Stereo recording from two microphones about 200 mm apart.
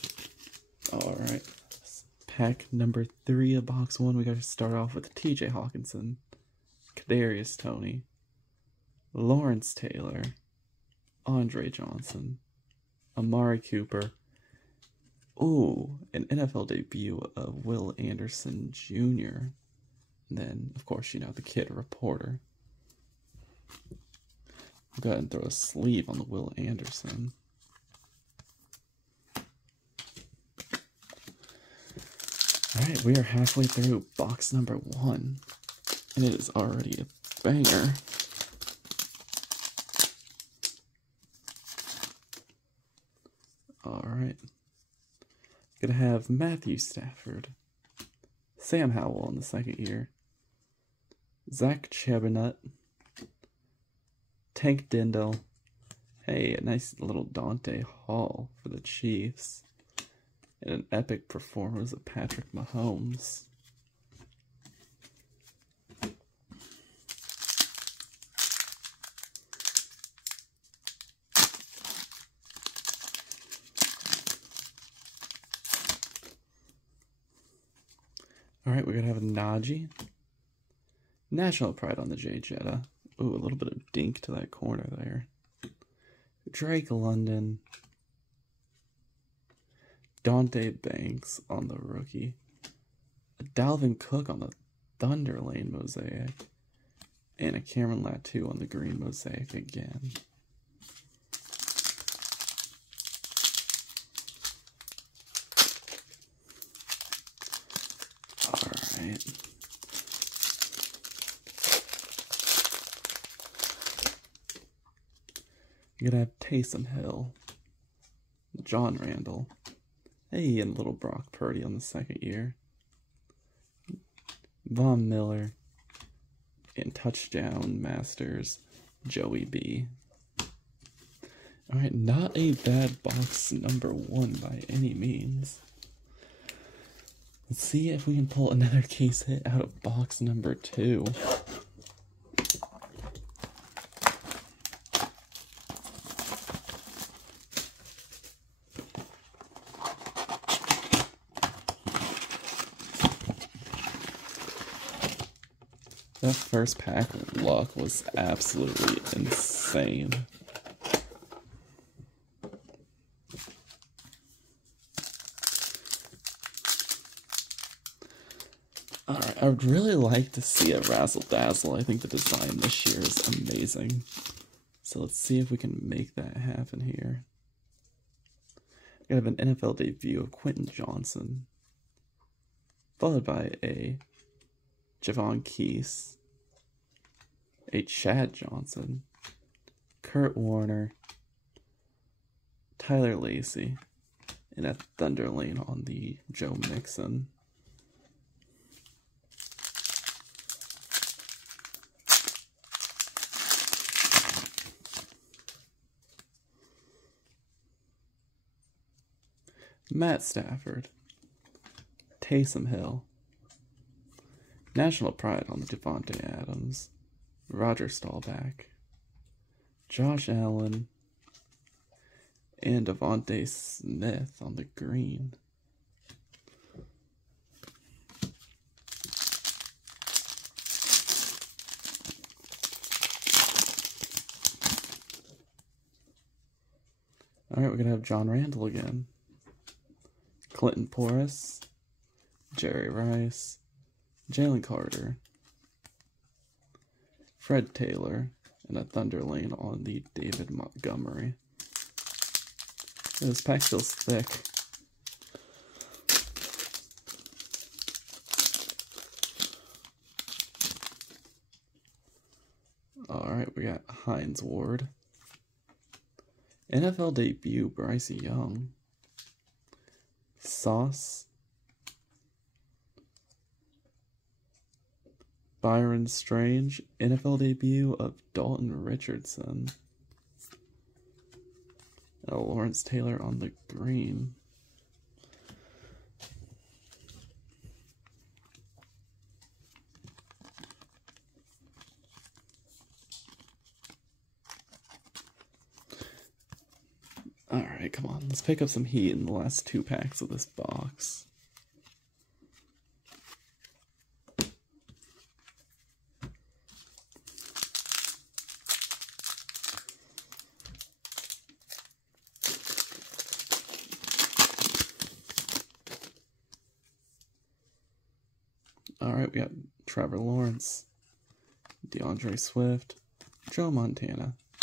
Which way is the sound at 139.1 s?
20° right (ahead or behind).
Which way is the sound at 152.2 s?
40° right (ahead or behind).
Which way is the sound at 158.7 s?
15° right (ahead or behind).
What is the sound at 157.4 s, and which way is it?
Speech, 25° right (ahead or behind).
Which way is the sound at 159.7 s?
30° right (ahead or behind).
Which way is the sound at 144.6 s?
25° right (ahead or behind).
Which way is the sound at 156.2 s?
20° right (ahead or behind).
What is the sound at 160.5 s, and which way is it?
Typewriter, 10° right (ahead or behind).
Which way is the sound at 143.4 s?
5° right (ahead or behind).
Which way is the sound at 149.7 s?
20° right (ahead or behind).